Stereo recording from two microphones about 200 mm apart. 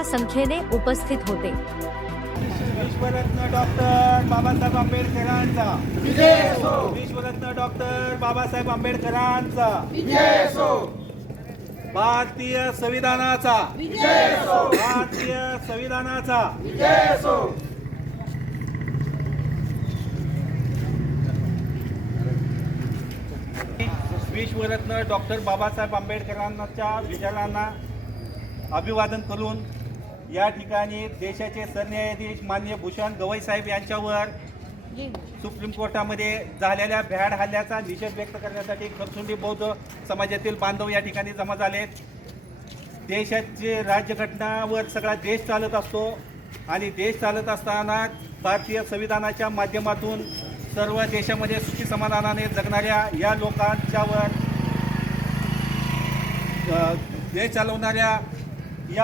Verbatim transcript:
संख्येने उपस्थित होते. विश्वरत्न डॉक्टर बाबासाहेब आंबेडकरांचा विजय असो. विश्वरत्न डॉक्टर बाबासाहेब आंबेडकरांचा विजय असो. भारतीय संविधानाचा विजय असो. भारतीय संविधानाचा विजय असो. विश्वरत्न डॉक्टर बाबासाहेब आंबेडकरांच्या विचारांना अभिवादन करून या ठिकाणी देशाचे सरन्यायाधीश माननीय भूषण गवई साहेब यांच्यावर सुप्रीम कोर्टामध्ये झालेल्या भ्याड हल्ल्याचा निषेध व्यक्त करण्यासाठी खरसुंडी बौद्ध समाजातील बांधव या ठिकाणी जमा झालेत. देशाची राज्यघटनावर सगळा देश चालत असतो आणि देश चालत असताना भारतीय संविधानाच्या माध्यमातून सर्व देशामध्ये सुखी समाधानाने जगणाऱ्या या लोकांच्यावर देश चालवणाऱ्या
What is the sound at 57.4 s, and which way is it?
Speech, 15° right (ahead or behind).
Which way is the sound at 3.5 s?
20° right (ahead or behind).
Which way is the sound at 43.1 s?
10° right (ahead or behind).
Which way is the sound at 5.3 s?
15° right (ahead or behind).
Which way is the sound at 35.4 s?
10° right (ahead or behind).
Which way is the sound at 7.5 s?
15° right (ahead or behind).